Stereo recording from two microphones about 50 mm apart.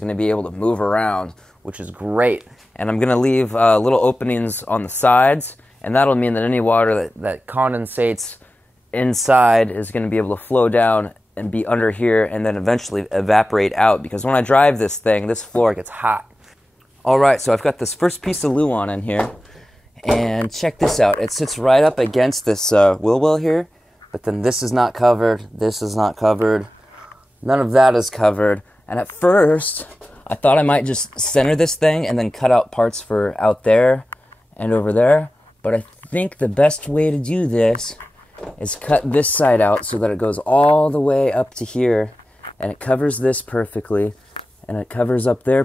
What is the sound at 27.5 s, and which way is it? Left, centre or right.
Speech, centre.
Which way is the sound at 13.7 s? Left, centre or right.
Centre.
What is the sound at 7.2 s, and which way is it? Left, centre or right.
Speech, right.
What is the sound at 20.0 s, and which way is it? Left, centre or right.
Speech, centre.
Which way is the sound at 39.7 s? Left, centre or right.
Left.